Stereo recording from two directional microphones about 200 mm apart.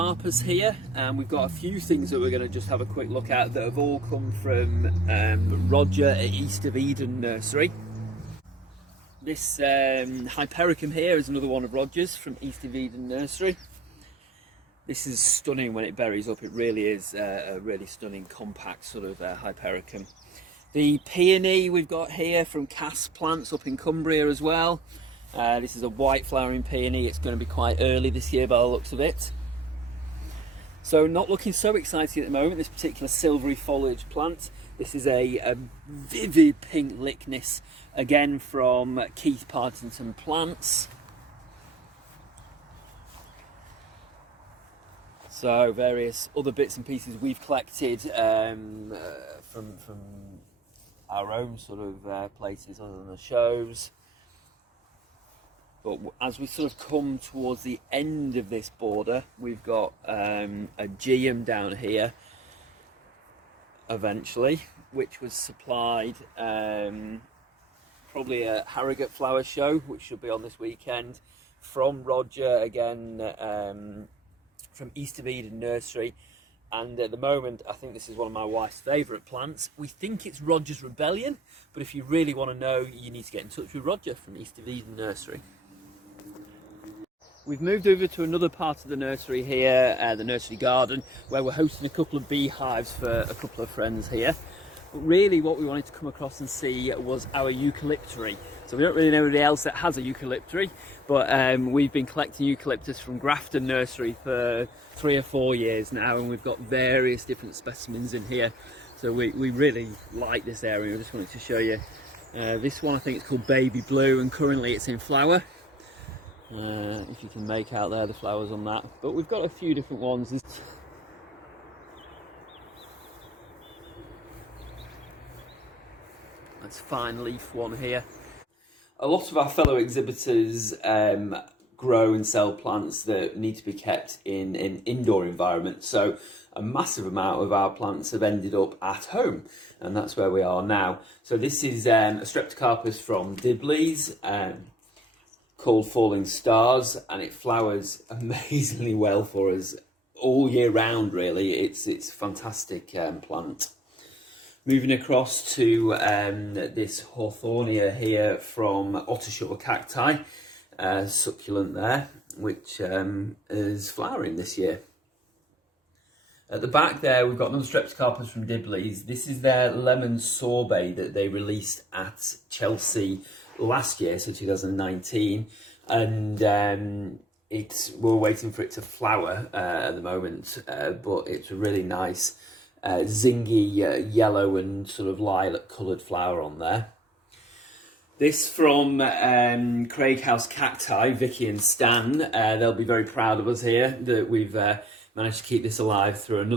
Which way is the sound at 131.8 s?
30° left (ahead or behind).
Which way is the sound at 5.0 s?
40° right (ahead or behind).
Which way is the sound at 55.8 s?
35° right (ahead or behind).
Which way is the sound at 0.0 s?
30° right (ahead or behind).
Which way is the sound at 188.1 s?
40° left (ahead or behind).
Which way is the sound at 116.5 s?
35° right (ahead or behind).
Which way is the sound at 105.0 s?
30° right (ahead or behind).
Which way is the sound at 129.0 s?
25° left (ahead or behind).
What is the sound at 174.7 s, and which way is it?
Speech, 30° left (ahead or behind).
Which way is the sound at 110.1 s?
45° right (ahead or behind).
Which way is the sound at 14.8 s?
30° right (ahead or behind).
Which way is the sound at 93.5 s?
20° right (ahead or behind).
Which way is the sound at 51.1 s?
20° right (ahead or behind).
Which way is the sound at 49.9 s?
10° right (ahead or behind).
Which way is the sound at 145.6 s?
25° left (ahead or behind).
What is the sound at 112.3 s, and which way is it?
Speech, 35° right (ahead or behind).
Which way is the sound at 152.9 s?
25° left (ahead or behind).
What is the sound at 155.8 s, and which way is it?
Speech, 20° left (ahead or behind).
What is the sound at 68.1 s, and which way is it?
Speech, 30° right (ahead or behind).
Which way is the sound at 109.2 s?
65° right (ahead or behind).